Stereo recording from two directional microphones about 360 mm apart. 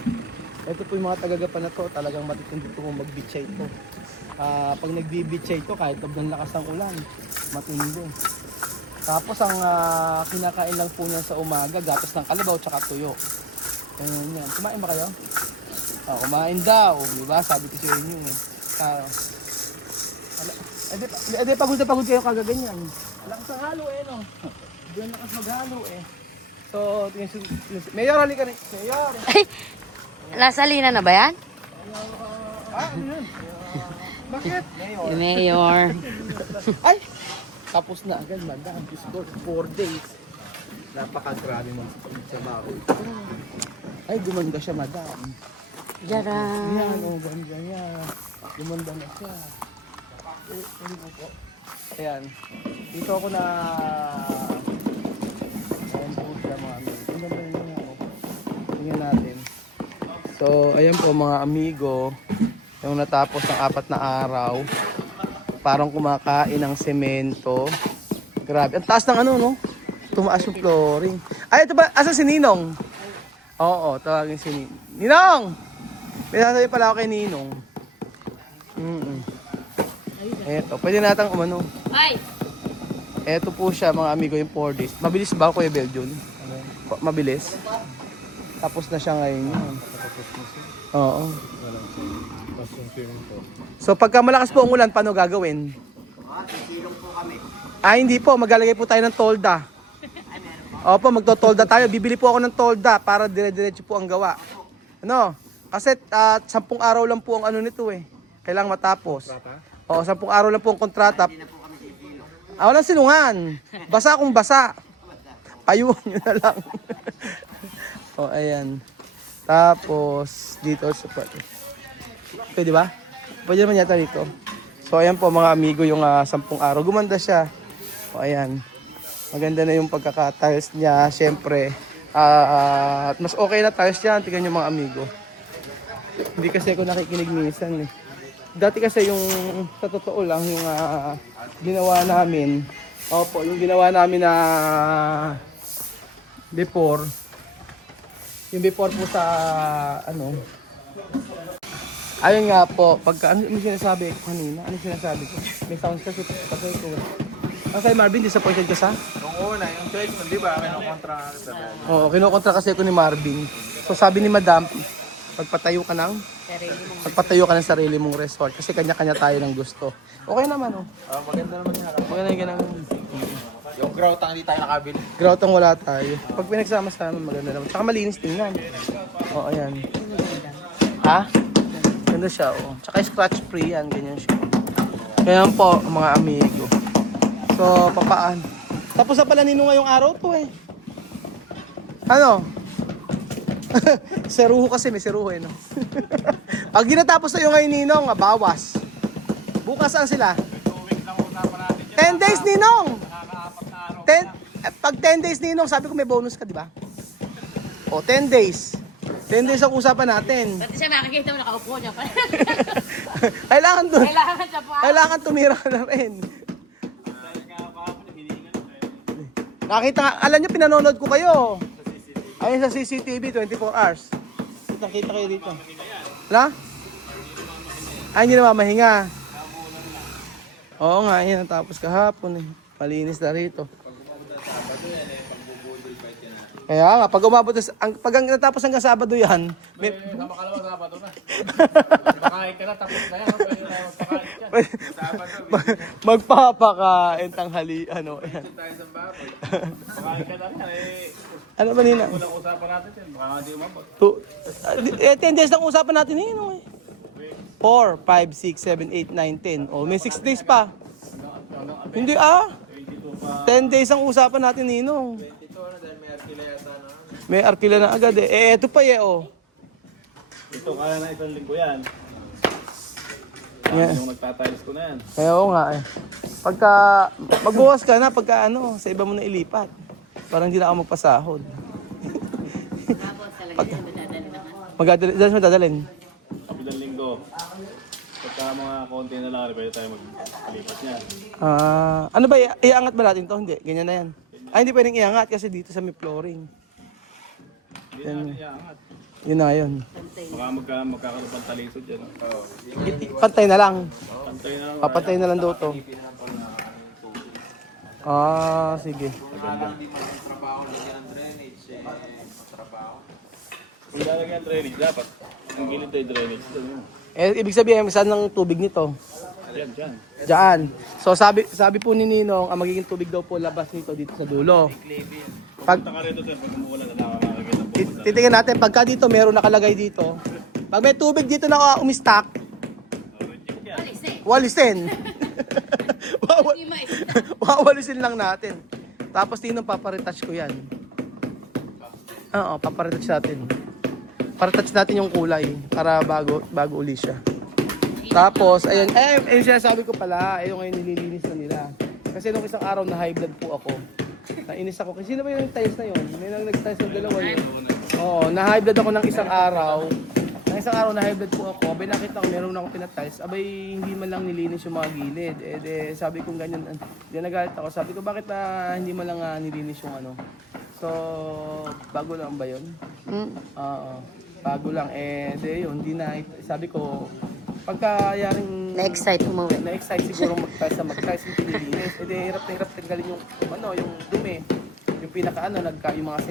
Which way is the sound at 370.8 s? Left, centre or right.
Centre.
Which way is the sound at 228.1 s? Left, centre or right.
Centre.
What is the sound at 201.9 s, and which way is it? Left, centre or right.
A man's voice, centre.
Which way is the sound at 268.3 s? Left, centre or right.
Centre.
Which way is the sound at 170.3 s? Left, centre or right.
Centre.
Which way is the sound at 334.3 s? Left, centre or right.
Centre.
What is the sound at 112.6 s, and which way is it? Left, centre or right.
Speech, centre.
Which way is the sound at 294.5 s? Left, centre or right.
Right.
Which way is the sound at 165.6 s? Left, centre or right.
Centre.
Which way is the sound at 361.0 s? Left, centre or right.
Left.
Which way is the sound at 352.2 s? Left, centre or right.
Centre.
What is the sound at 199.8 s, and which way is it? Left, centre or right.
A man's voice, centre.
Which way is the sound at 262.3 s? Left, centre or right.
Centre.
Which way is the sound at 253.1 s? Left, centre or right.
Right.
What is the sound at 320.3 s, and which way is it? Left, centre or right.
Speech, centre.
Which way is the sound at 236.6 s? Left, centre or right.
Centre.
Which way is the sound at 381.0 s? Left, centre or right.
Left.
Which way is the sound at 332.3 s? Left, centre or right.
Right.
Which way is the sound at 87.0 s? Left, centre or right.
Centre.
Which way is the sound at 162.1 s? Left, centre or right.
Centre.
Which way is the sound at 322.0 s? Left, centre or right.
Centre.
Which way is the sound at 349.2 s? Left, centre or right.
Right.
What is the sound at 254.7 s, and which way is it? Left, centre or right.
A woman's voice, centre.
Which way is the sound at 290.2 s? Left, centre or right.
Left.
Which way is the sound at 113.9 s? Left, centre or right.
Centre.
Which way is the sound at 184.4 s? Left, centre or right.
Centre.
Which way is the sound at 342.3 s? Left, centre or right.
Centre.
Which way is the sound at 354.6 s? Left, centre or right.
Centre.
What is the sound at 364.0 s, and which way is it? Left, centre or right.
Speech, centre.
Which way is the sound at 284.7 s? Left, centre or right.
Centre.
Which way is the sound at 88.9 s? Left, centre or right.
Centre.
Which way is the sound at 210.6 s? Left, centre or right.
Left.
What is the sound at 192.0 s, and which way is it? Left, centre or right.
A man's voice, centre.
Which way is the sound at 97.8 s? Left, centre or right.
Centre.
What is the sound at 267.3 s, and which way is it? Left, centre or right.
A woman's voice, centre.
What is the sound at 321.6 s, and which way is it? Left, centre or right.
Speech, right.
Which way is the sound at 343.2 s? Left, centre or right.
Right.